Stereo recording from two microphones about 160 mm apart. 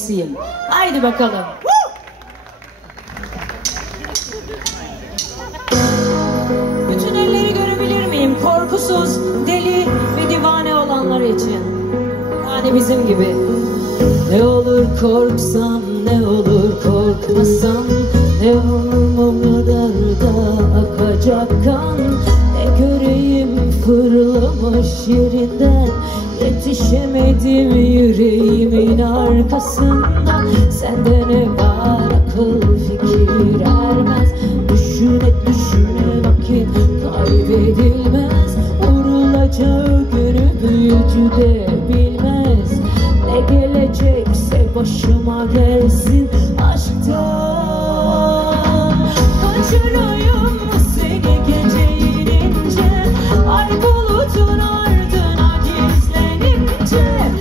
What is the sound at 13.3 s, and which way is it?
Music, 40° right (ahead or behind).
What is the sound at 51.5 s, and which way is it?
Music, 20° right (ahead or behind).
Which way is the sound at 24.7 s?
20° right (ahead or behind).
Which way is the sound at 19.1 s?
20° right (ahead or behind).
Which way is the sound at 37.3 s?
20° right (ahead or behind).